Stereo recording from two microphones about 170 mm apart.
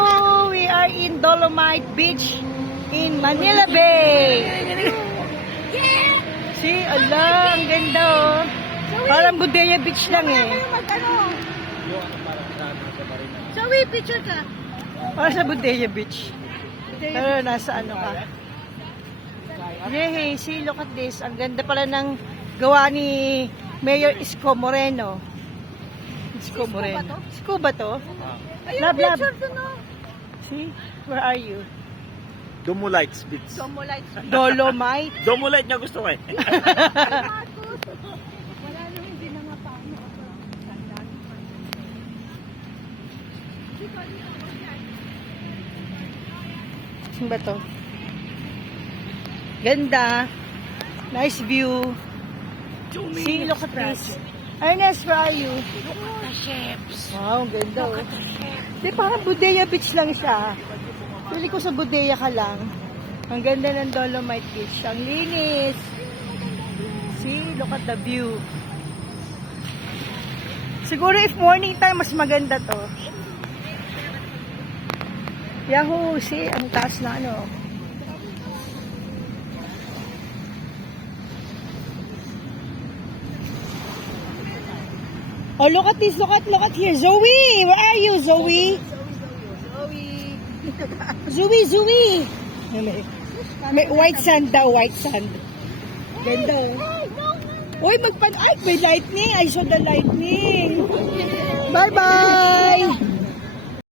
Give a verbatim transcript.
Oh, we are in Dolomite Beach in Manila Bay. Yeah! See, ala, ang ganda oh. Parang Budaya Beach lang eh. So, we picture ka. Para sa Budaya Beach. Pero nasa ano ka. Hey, see, look at this. Ang ganda pala ng gawa ni Mayor Isko Moreno. Isko Moreno. Isko ba to? Ayun, picture to no. See? Where are you? Dolomite Beach. Dolomite. Dolomite? Dolomite niya gusto ko eh. Wala nang hindi na mapano. Saan ba to? Ganda. Nice view. See, look at this. Ernest, where are you? Look at the ships. Wow, ganda. Look at the ships. Di, parang Budaya Beach lang siya. Pili ko sa Budaya ka lang. Ang ganda ng Dolomite Beach. Ang linis. See, look at the view. Siguro if morning time, mas maganda to. Yahoo! See, ang taas na ano. Oh, look at this. Look at, look at here. Zoe! Where are you, Zoe? Zoe, Zoe, Zoe. Zoe, Zoe. May white sand daw, white sand. Ganda. Uy, magpan... Ay, may lightning. I saw the lightning. Bye-bye!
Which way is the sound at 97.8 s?
50° left (ahead or behind).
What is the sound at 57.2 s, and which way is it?
Speech, 25° right (ahead or behind).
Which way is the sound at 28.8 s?
15° right (ahead or behind).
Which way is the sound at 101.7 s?
25° left (ahead or behind).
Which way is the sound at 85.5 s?
35° left (ahead or behind).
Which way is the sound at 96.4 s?
55° left (ahead or behind).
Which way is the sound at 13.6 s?
90° left.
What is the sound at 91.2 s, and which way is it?
Speech, 55° left (ahead or behind).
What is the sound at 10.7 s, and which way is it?
Speech, 45° left (ahead or behind).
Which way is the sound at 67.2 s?
15° right (ahead or behind).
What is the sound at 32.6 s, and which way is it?
A man's voice, 20° left (ahead or behind).